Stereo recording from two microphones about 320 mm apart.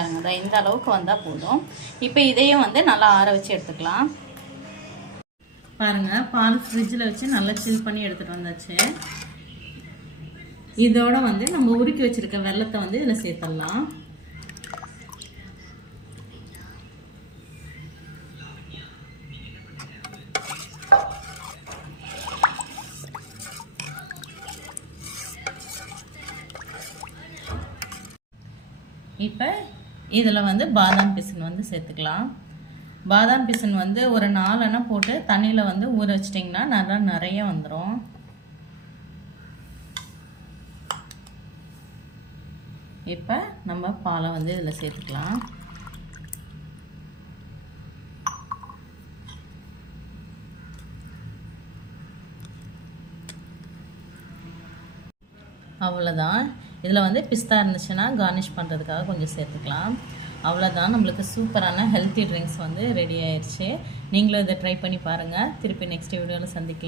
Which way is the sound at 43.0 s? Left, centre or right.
Centre.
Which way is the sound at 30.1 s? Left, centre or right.
Centre.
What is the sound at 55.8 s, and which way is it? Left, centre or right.
A woman's voice, centre.